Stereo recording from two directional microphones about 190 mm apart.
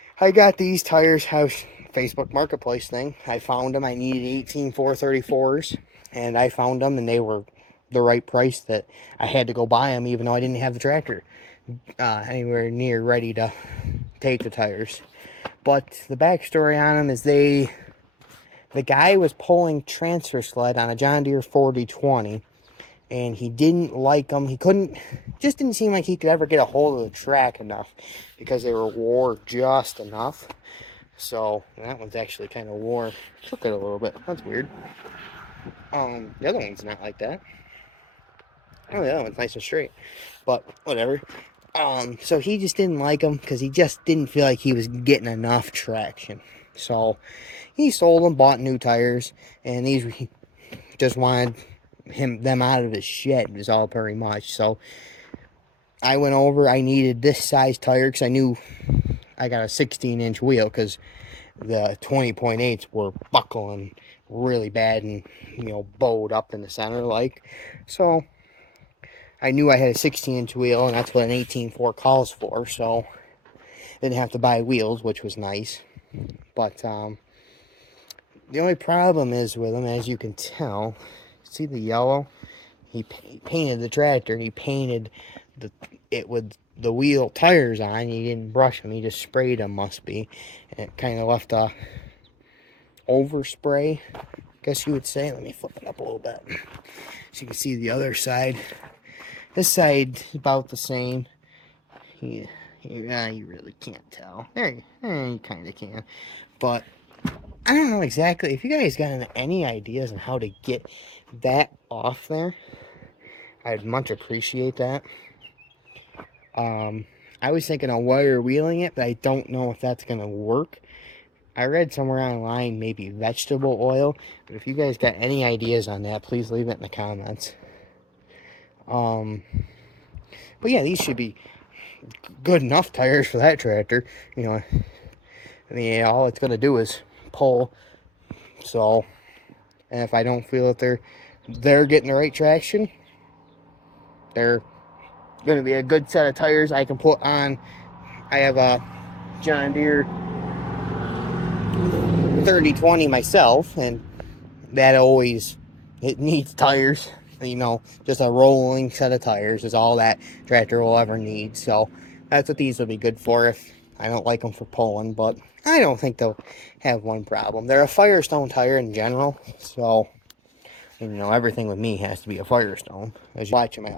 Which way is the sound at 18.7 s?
40° left (ahead or behind).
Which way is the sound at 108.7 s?
50° left (ahead or behind).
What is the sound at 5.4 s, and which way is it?
Speech, 60° left (ahead or behind).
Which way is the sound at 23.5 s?
40° left (ahead or behind).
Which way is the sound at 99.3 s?
45° left (ahead or behind).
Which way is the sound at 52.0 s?
65° left (ahead or behind).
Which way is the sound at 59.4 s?
90° left.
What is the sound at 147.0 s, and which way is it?
Speech, 50° left (ahead or behind).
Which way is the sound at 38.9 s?
50° left (ahead or behind).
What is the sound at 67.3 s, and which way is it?
Speech, 55° left (ahead or behind).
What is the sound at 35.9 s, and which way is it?
Speech, 55° left (ahead or behind).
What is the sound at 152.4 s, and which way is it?
Speech, 50° left (ahead or behind).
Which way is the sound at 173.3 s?
45° left (ahead or behind).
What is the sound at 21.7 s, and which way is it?
Speech, 35° left (ahead or behind).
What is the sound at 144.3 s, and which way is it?
Speech, 55° left (ahead or behind).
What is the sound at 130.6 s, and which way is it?
Speech, 40° left (ahead or behind).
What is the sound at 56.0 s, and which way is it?
Speech, 50° left (ahead or behind).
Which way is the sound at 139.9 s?
50° left (ahead or behind).